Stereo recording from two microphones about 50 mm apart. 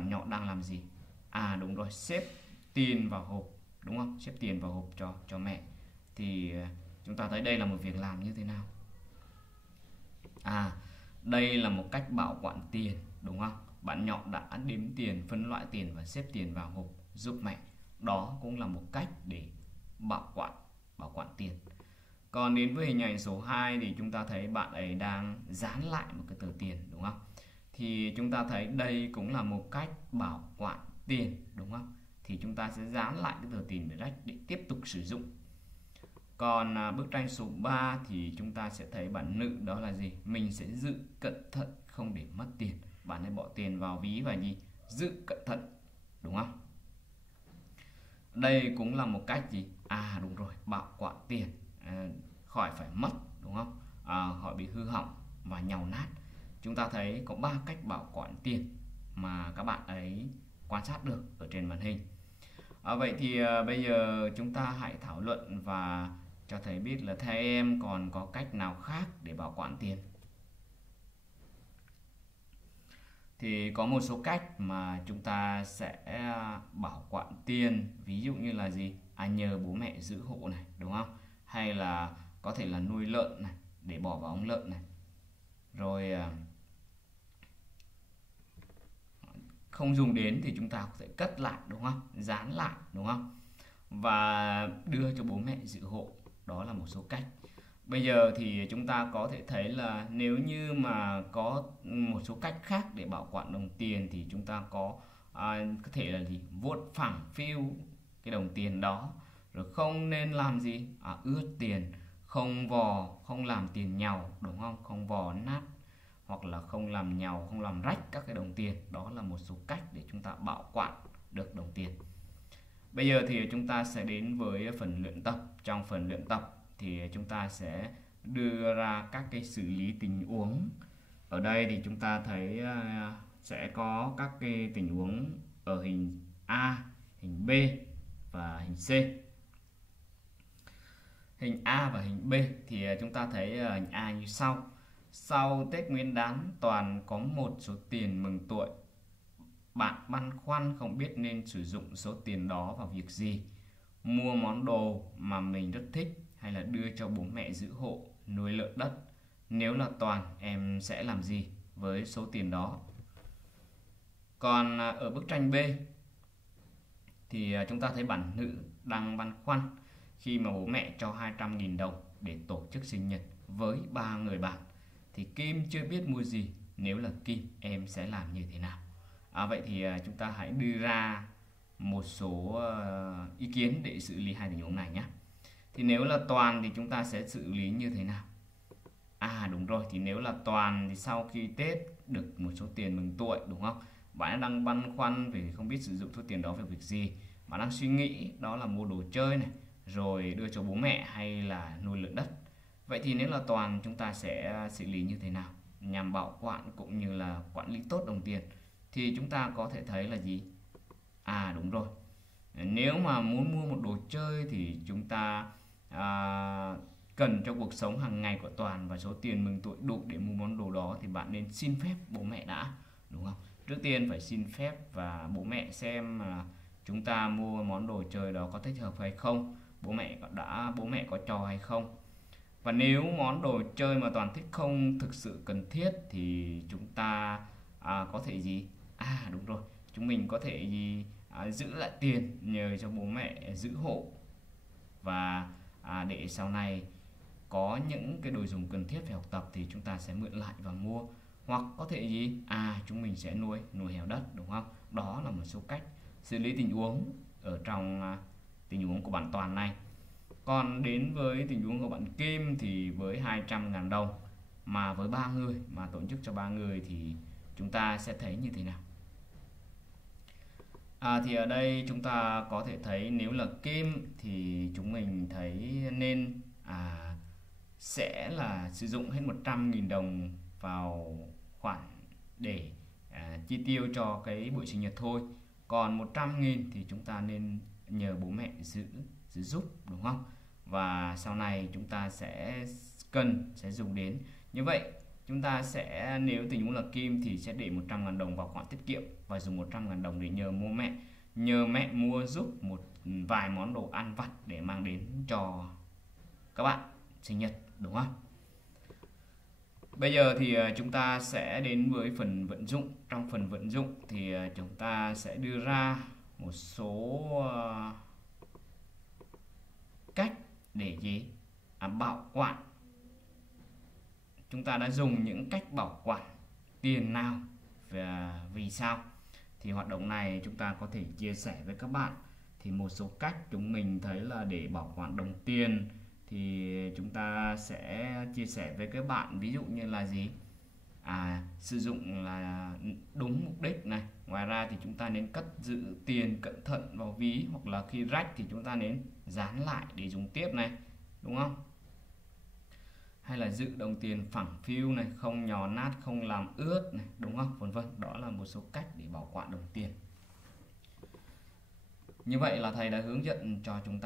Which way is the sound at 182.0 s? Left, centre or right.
Centre.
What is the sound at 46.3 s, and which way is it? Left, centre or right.
Speech, centre.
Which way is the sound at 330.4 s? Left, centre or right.
Centre.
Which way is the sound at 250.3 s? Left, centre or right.
Centre.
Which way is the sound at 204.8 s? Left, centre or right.
Centre.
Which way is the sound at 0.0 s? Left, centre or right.
Centre.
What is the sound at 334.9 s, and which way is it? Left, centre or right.
Mantra, centre.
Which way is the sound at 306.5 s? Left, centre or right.
Centre.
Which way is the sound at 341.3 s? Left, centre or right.
Centre.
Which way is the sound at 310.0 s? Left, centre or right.
Centre.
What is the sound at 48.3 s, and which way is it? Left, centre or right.
A man's voice, centre.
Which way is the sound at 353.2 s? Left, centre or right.
Centre.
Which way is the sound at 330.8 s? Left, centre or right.
Right.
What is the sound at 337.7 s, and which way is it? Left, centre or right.
A man's voice, centre.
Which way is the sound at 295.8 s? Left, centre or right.
Centre.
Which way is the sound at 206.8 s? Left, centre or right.
Centre.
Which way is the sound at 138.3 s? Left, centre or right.
Centre.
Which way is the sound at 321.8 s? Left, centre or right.
Centre.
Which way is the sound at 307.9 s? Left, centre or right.
Centre.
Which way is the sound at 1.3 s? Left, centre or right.
Centre.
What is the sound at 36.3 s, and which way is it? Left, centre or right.
Speech, centre.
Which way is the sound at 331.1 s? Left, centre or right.
Centre.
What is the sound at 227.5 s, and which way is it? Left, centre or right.
Speech, centre.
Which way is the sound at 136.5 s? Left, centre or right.
Centre.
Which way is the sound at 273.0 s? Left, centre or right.
Centre.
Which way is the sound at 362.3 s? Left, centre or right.
Centre.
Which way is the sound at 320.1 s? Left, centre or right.
Centre.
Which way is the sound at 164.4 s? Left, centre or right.
Centre.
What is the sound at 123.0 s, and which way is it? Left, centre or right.
A man's voice, centre.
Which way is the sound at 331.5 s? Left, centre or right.
Right.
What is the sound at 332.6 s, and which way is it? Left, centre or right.
A man's voice, centre.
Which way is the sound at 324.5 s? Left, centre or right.
Centre.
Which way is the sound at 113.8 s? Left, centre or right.
Centre.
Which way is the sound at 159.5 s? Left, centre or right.
Centre.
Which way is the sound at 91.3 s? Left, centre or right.
Centre.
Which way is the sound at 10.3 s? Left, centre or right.
Centre.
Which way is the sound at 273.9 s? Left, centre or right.
Centre.